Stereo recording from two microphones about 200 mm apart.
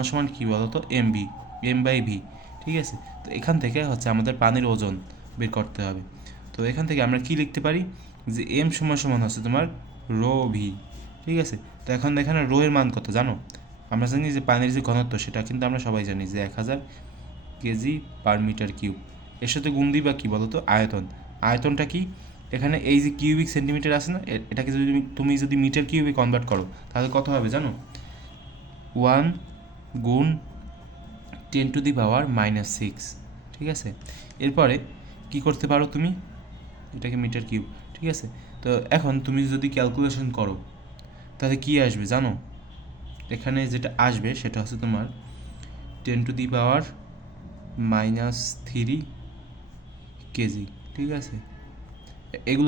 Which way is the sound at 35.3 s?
50° right (ahead or behind).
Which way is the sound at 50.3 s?
50° right (ahead or behind).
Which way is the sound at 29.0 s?
50° right (ahead or behind).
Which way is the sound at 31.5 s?
55° right (ahead or behind).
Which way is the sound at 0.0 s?
55° right (ahead or behind).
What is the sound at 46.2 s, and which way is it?
A man's voice, 55° right (ahead or behind).